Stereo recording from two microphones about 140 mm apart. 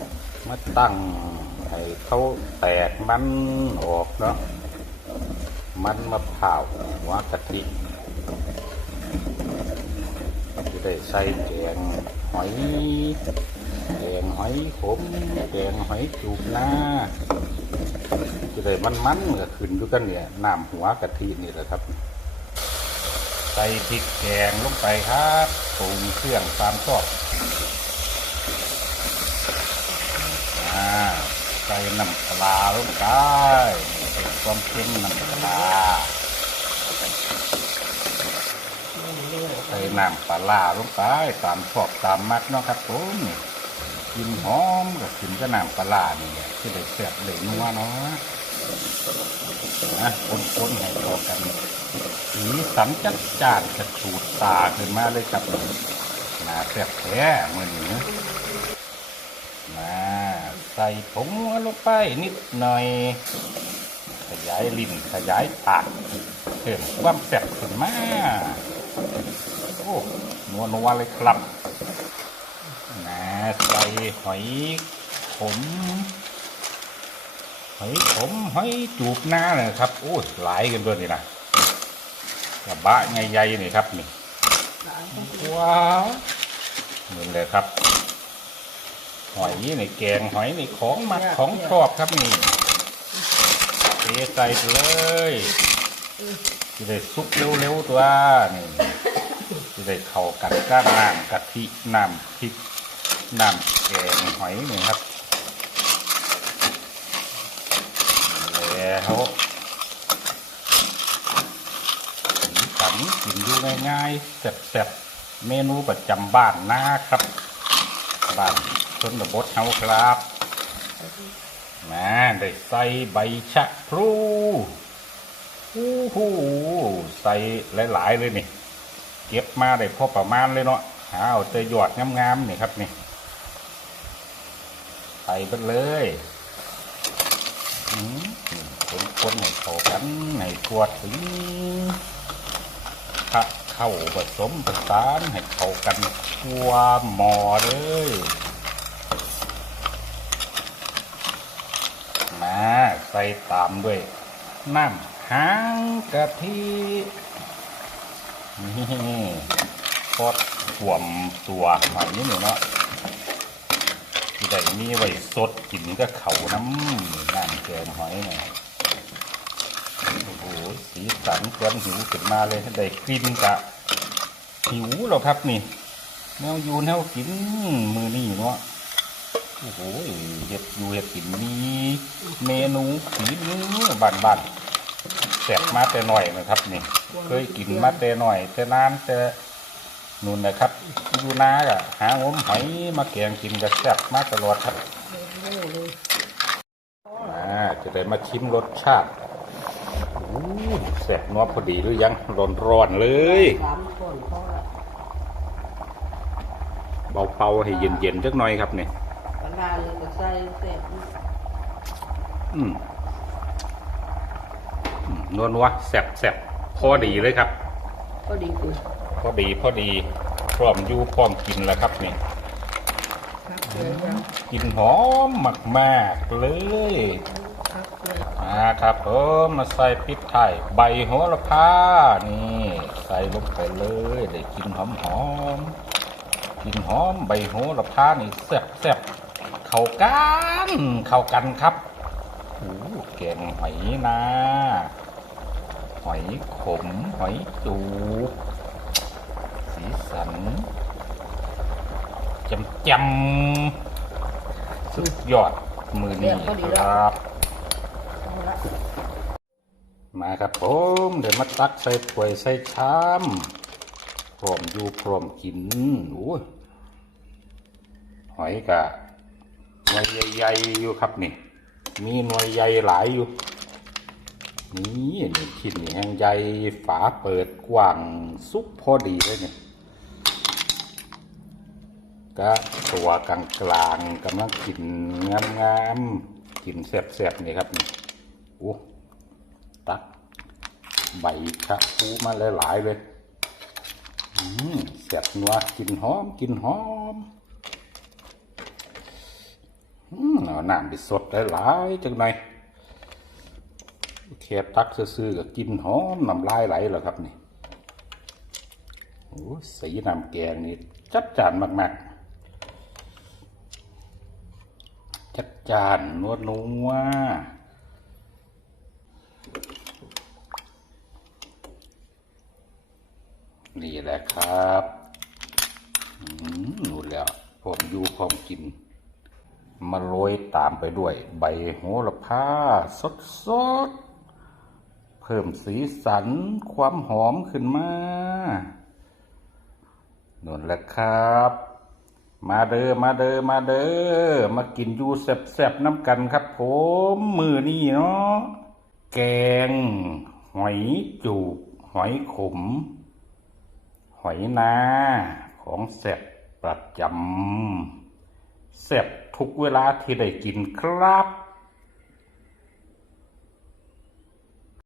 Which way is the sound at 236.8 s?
5° left (ahead or behind).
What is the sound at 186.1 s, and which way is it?
Speech, 10° left (ahead or behind).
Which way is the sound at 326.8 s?
25° left (ahead or behind).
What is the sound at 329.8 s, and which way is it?
Speech, 15° left (ahead or behind).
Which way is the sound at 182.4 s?
10° left (ahead or behind).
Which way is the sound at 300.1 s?
20° left (ahead or behind).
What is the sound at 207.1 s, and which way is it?
Speech, centre (ahead or behind).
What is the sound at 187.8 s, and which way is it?
Speech, 5° left (ahead or behind).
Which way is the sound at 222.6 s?
20° right (ahead or behind).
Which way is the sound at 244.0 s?
Centre (ahead or behind).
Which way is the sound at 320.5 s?
35° right (ahead or behind).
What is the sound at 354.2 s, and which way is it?
Mantra, 15° left (ahead or behind).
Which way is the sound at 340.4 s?
20° left (ahead or behind).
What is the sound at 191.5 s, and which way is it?
Speech, 5° left (ahead or behind).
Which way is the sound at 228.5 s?
Centre (ahead or behind).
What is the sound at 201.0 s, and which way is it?
Speech, 25° left (ahead or behind).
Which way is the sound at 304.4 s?
30° left (ahead or behind).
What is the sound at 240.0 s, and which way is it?
Speech, centre (ahead or behind).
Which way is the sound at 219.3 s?
70° left (ahead or behind).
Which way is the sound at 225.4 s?
35° left (ahead or behind).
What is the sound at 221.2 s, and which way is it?
Speech, 50° left (ahead or behind).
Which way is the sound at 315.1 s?
30° left (ahead or behind).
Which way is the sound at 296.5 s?
25° left (ahead or behind).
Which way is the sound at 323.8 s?
30° left (ahead or behind).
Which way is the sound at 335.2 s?
20° left (ahead or behind).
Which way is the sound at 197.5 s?
25° left (ahead or behind).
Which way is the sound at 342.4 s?
20° left (ahead or behind).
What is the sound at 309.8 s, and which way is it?
Speech, 30° left (ahead or behind).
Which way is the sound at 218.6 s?
20° right (ahead or behind).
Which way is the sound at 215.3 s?
Centre (ahead or behind).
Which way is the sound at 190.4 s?
5° left (ahead or behind).